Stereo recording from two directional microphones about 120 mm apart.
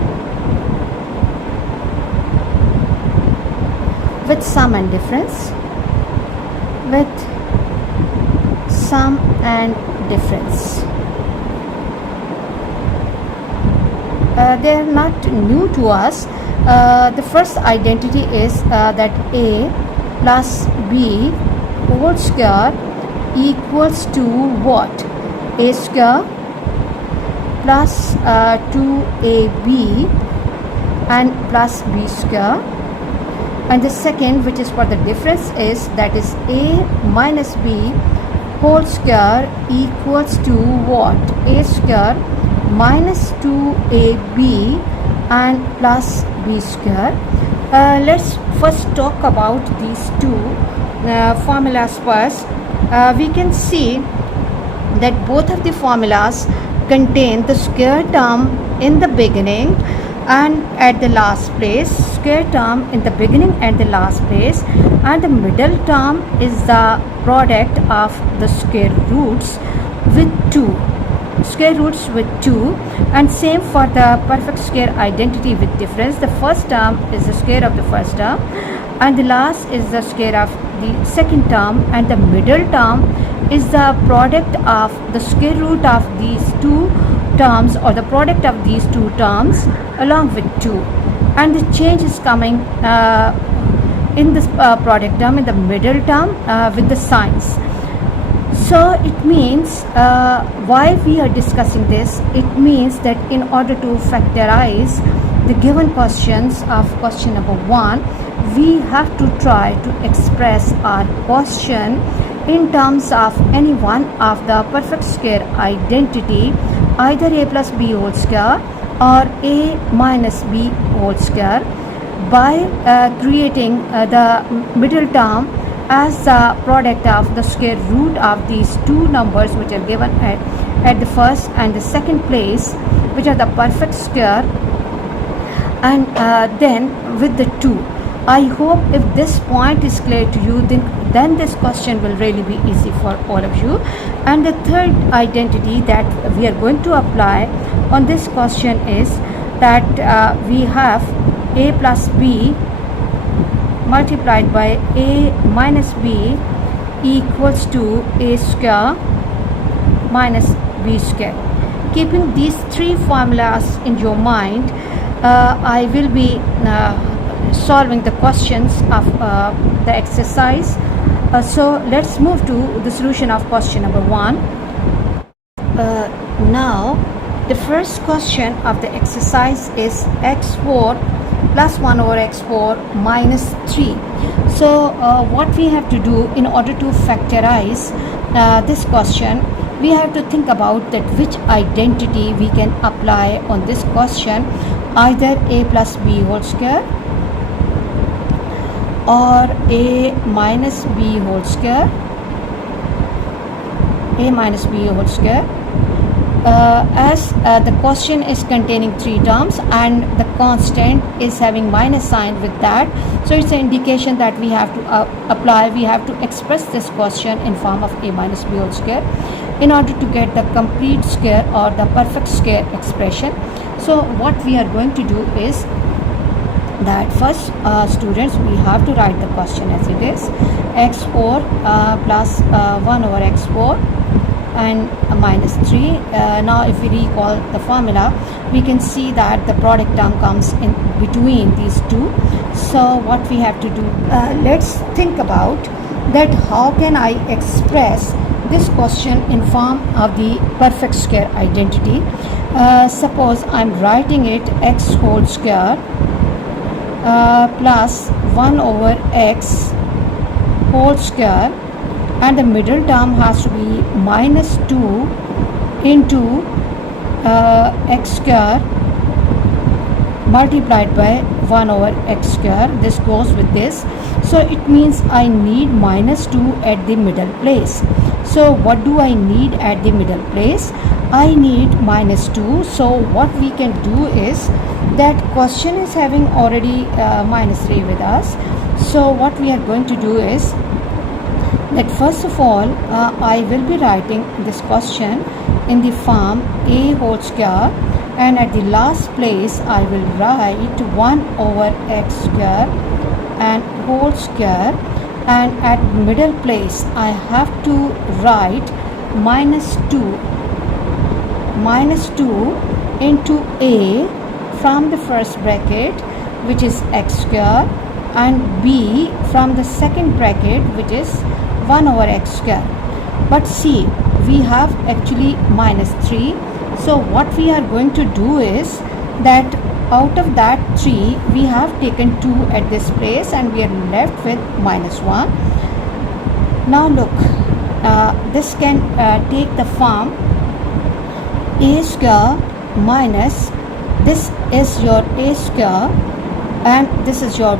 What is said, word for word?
with sum and difference, with sum and difference. Uh, they are not new to us. Uh, the first identity is uh, that A plus B whole square equals to what? A square plus uh, two A B and plus B square. And the second, which is for the difference, is that is A minus B whole square equals to what? A square minus two A B and plus B square. Uh, let's first talk about these two uh, formulas first. Uh, we can see that both of the formulas contain the square term in the beginning and at the last place, square term in the beginning and the last place, and the middle term is the product of the square roots with two. Square roots with two, and same for the perfect square identity with difference. The first term is the square of the first term and the last is the square of the second term, and the middle term is the product of the square root of these two terms or the product of these two terms along with two, and the change is coming uh, in this uh, product term in the middle term uh, with the signs. So it means uh, why we are discussing this, it means that in order to factorize the given questions of question number one, we have to try to express our question in terms of any one of the perfect square identity, either A plus B whole square or A minus B whole square, by uh, creating uh, the middle term as the product of the square root of these two numbers which are given at, at the first and the second place, which are the perfect square, and uh, then with the two. I hope if this point is clear to you, then, then this question will really be easy for all of you. And the third identity that we are going to apply on this question is that uh, we have A plus B multiplied by A minus B equals to A square minus B square. Keeping these three formulas in your mind, uh, I will be uh, solving the questions of uh, the exercise. Uh, so let's move to the solution of question number one. Uh, now the first question of the exercise is x four plus one over x four minus three. So uh, what we have to do in order to factorize uh, this question, we have to think about that which identity we can apply on this question, either a plus b whole square or a minus b whole square, a minus b whole square. Uh, as uh, the question is containing three terms and the constant is having minus sign with that, so it's an indication that we have to uh, apply, we have to express this question in form of a minus b whole square in order to get the complete square or the perfect square expression. So what we are going to do is that first, uh, students, we have to write the question as it is: x four uh, plus uh, one over x four and uh, minus three. Uh, now if we recall the formula, we can see that the product term comes in between these two. So what we have to do, uh, let's think about that how can I express this question in form of the perfect square identity. Uh, suppose I'm writing it x whole square uh, plus one over x whole square, and the middle term has to be minus two into uh, x square multiplied by one over x square. This goes with this, so it means I need minus two at the middle place. So what do I need at the middle place? I need minus two. So what we can do is that question is having already uh, minus three with us. So what we are going to do is that first of all uh, I will be writing this question in the form a whole square, and at the last place I will write one over x square and whole square, and at middle place I have to write minus two minus two into a from the first bracket, which is x square, and b from the second bracket, which is one over x square. But see, we have actually minus three, so what we are going to do is that out of that three we have taken two at this place and we are left with minus one. Now look, uh, this can uh, take the form a square minus, this is your a square and this is your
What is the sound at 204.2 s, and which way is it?
Speech, 50° left (ahead or behind).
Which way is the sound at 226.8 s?
60° left (ahead or behind).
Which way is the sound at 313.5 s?
45° left (ahead or behind).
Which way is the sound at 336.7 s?
50° left (ahead or behind).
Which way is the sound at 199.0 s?
55° left (ahead or behind).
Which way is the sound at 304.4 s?
45° left (ahead or behind).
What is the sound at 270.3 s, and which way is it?
Speech, 45° left (ahead or behind).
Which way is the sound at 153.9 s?
15° left (ahead or behind).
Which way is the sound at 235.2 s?
50° left (ahead or behind).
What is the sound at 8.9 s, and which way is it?
A woman's voice, 30° left (ahead or behind).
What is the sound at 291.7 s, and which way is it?
A woman's voice, 45° left (ahead or behind).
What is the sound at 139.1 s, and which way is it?
Speech, 15° left (ahead or behind).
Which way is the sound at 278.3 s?
50° left (ahead or behind).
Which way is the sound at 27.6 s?
25° left (ahead or behind).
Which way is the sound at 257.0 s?
45° left (ahead or behind).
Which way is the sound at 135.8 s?
15° left (ahead or behind).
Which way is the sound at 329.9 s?
50° left (ahead or behind).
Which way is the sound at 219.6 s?
50° left (ahead or behind).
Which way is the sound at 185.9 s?
55° left (ahead or behind).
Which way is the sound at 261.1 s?
50° left (ahead or behind).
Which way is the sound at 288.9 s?
45° left (ahead or behind).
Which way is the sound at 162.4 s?
10° left (ahead or behind).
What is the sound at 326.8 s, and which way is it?
Speech, 60° left (ahead or behind).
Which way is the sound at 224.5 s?
75° left (ahead or behind).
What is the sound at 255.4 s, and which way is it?
Speech, 50° left (ahead or behind).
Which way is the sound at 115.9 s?
20° left (ahead or behind).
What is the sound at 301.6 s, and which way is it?
A woman's voice, 45° left (ahead or behind).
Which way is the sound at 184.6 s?
55° left (ahead or behind).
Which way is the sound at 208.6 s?
45° left (ahead or behind).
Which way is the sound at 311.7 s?
50° left (ahead or behind).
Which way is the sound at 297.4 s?
50° left (ahead or behind).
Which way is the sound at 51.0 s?
15° left (ahead or behind).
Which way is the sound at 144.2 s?
10° left (ahead or behind).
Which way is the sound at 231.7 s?
50° left (ahead or behind).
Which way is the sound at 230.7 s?
50° left (ahead or behind).